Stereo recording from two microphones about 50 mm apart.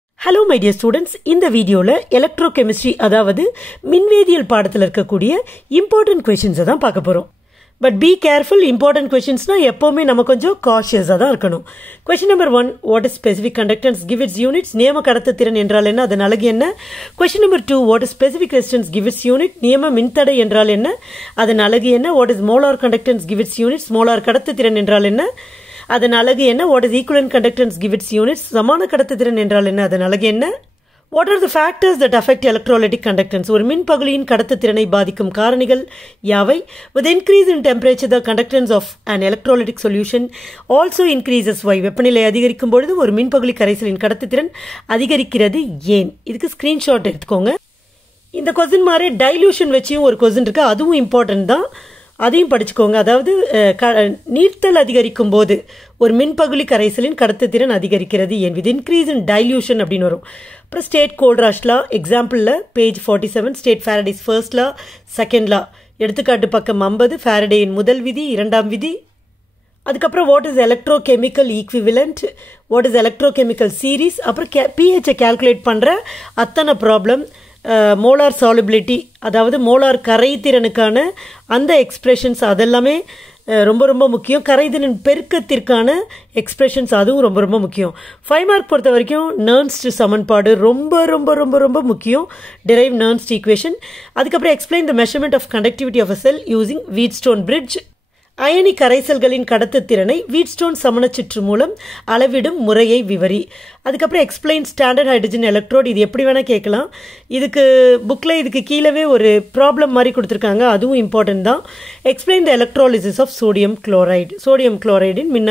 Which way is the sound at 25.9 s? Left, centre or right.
Left.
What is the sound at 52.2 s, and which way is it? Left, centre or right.
A woman's voice, left.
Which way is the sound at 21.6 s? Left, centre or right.
Left.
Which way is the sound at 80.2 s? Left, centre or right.
Centre.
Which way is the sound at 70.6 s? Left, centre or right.
Left.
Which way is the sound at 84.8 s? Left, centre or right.
Centre.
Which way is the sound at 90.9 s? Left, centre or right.
Left.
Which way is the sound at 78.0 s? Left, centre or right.
Left.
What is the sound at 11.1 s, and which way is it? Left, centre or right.
Speech, left.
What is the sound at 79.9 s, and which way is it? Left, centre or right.
Speech, centre.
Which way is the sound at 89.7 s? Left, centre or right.
Centre.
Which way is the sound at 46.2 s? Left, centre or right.
Centre.